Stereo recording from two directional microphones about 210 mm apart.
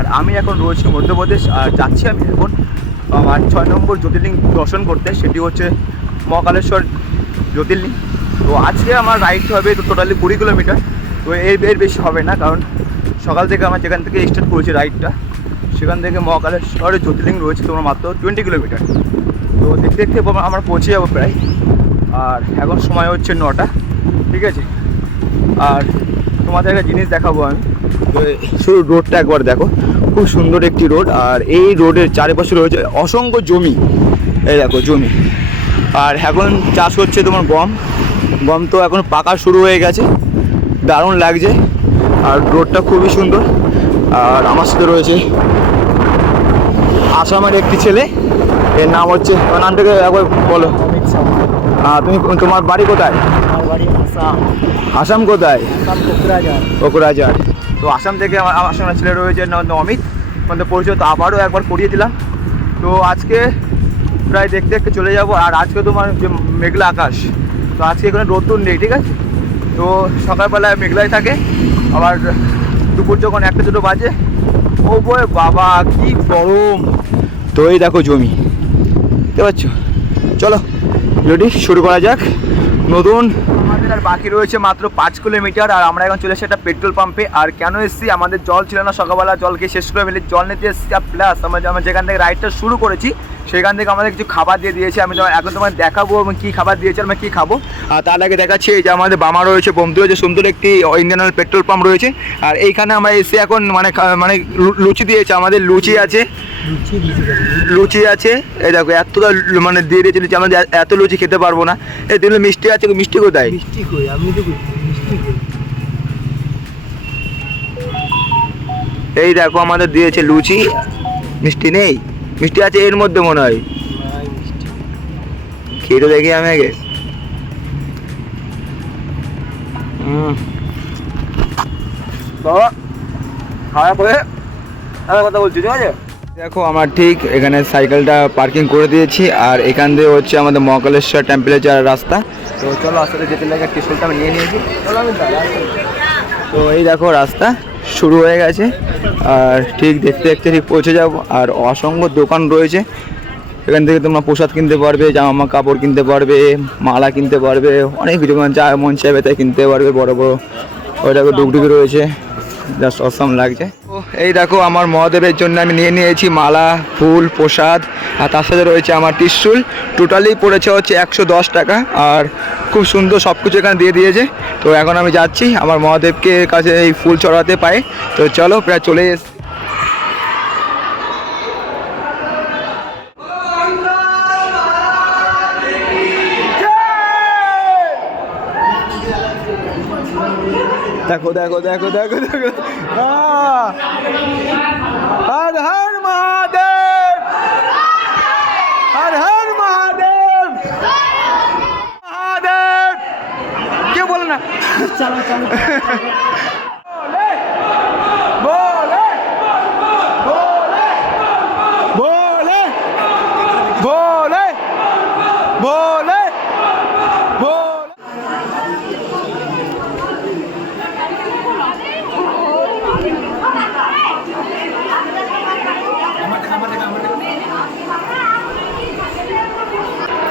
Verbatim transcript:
আর আমি এখন রয়েছি মধ্যপ্রদেশ, আর যাচ্ছি আমি এখন আমার ছয় নম্বর জ্যোতির্লিঙ্গ দর্শন করতে, সেটি হচ্ছে মহাকালেশ্বর জ্যোতির্লিঙ্গ। তো আজকে আমার রাইড হবে তো টোটালি কুড়ি কিলোমিটার, তো এর এর বেশি হবে না, কারণ সকাল থেকে আমার যেখান থেকে স্টার্ট করেছি রাইডটা সেখান থেকে মহাকালেশ্বরের জ্যোতির্লিঙ্গ রয়েছে তোমার মাত্র টোয়েন্টি কিলোমিটার। তো দেখতে দেখতে আমরা পৌঁছে যাবো প্রায়। আর এখন সময় হচ্ছে নটা, ঠিক আছে। আর তোমাদের একটা জিনিস দেখাবো আমি, শুধু রোডটা একবার দেখো, খুব সুন্দর একটি রোড। আর এই রোডের চারিপাশে রয়েছে অসংখ্য জমি, এই দেখো জমি। আর এখন চাষ হচ্ছে তোমার গম, গম তো এখন পাকা শুরু হয়ে গেছে, দারুণ লাগছে। আর রোডটা খুবই সুন্দর। আর আমার সাথে রয়েছে আসামের একটি ছেলে, এর নাম হচ্ছে, নামটাকে একবার বলো। তুমি তোমার বাড়ি কোথায়? আমার বাড়ি আসাম। আসাম কোথায়? কোকরাঝার। কোকরাঝার। তো আসাম থেকে আমার আসামের ছেলে রয়েছে অমিত, আমাদের পরিচয় তো আবারও একবার করিয়ে দিলাম। তো আজকে প্রায় দেখতে দেখতে চলে যাব। আর আজকে তোমার যে মেঘলা আকাশ, তো আজকে এখানে রোদ্দুর নেই, ঠিক আছে। তো সকালবেলায় মেঘলাই থাকে, আবার দুপুর যখন একটা দুটো বাজে, ও বই বাবা কি গরম। তো এই দেখো জমি, দেখতে পাচ্ছ। চলো রেডি, শুরু করা যাক। নতুন আমাদের আর বাকি রয়েছে মাত্র পাঁচ কিলোমিটার। আর আমরা এখন চলে এসেছি একটা পেট্রোল পাম্পে। আর কেন এসেছি, আমাদের জল ছিল না, সকালবেলা জল খেয়ে শেষ করে ফেলি, জল নিতে এসেছি। আর প্লাস আমরা আমরা যেখান থেকে রাইডটা শুরু করেছি সেখান থেকে আমাদের কিছু খাবার দিয়ে দিয়েছে। আমি তো এখন তোমার দেখাবো আমি কী খাবার দিয়েছে, আমি কী খাবো। আর তার আগে দেখাচ্ছি এই যে আমাদের বামা রয়েছে, বন্ধু রয়েছে, সুন্দর একটি ইন্ডিয়ান অয়েল পেট্রোল পাম্প রয়েছে। আর এইখানে আমরা এসে এখন মানে মানে লুচি দিয়েছে, আমাদের লুচি আছে, লুচি আছে, এই দেখো এতটা মানে দিয়ে দিয়েছে লুচি, আমরা এত লুচি খেতে পারবো না। এই দিলে মিষ্টি আছে, মিষ্টি কোথায়? মিষ্টি কই আমি তো মিষ্টি কই। এই দেখো আমাদের দিয়েছে লুচি, মিষ্টি নেই, মিষ্টি আছে এর মধ্যে মনে হয়, খেয়ে তো দেখি আমি আগে। হুম বাবা খাওয়া করে আমার কথা বলছি, ঠিক আছে। দেখো আমরা ঠিক এখানে সাইকেলটা পার্কিং করে দিয়েছি। আর এখান দিয়ে হচ্ছে আমাদের মহাকালেশ্বর টেম্পলের যাওয়ার রাস্তা। তো চলো আসলে যেতে লাগে, টিউশনটা আমি নিয়ে নিয়েছি। চলো আমি তো এই দেখো রাস্তা শুরু হয়ে গেছে। আর ঠিক দেখতে দেখতে ঠিক পৌঁছে যাবো। আর অসংখ্য দোকান রয়েছে, এখান থেকে তোমরা প্রসাদ কিনতে পারবে, জামা কাপড় কিনতে পারবে, মালা কিনতে পারবে, অনেক কিছু যা মন চাইবে তাই কিনতে পারবে। বড় বড় ওই দেখো ডুগডুগি রয়েছে, জাস্ট অসাম লাগছে। তো এই দেখো আমার মহাদেবের জন্য আমি নিয়ে নিয়েছি মালা, ফুল, প্রসাদ। আর তার সাথে রয়েছে আমার ত্রিশূল। টোটালি পড়েছে হচ্ছে একশো দশ টাকা। আর খুব সুন্দর সব কিছু এখানে দিয়ে দিয়েছে। তো এখন আমি যাচ্ছি আমার মহাদেবকে কাছে এই ফুল চড়াতে পাই। তো চলো প্রায় চলে এসেছি। দেখো দেখো দেখো দেখো দেখো হর হর মহাদেব, হর হর মহাদেব, মহাদেব কে বলে না। বলে বলে বলে বলে বলে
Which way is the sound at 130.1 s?
20° left (ahead or behind).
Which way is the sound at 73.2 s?
5° left (ahead or behind).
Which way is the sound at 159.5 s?
5° left (ahead or behind).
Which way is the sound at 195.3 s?
15° left (ahead or behind).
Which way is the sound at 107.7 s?
10° left (ahead or behind).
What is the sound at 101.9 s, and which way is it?
Speech, 35° left (ahead or behind).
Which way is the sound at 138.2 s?
5° left (ahead or behind).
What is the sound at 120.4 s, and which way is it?
Speech, 25° left (ahead or behind).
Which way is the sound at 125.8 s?
15° left (ahead or behind).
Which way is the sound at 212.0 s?
35° right (ahead or behind).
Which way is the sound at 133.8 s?
5° left (ahead or behind).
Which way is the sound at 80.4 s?
15° right (ahead or behind).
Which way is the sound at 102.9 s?
15° left (ahead or behind).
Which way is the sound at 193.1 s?
25° right (ahead or behind).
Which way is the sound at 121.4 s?
15° left (ahead or behind).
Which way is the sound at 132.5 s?
5° left (ahead or behind).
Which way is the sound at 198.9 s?
15° right (ahead or behind).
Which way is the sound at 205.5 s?
5° left (ahead or behind).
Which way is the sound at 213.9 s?
5° right (ahead or behind).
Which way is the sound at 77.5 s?
5° left (ahead or behind).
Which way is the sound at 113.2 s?
15° left (ahead or behind).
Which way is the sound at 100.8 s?
20° left (ahead or behind).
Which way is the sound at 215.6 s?
Centre (ahead or behind).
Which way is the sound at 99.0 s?
5° left (ahead or behind).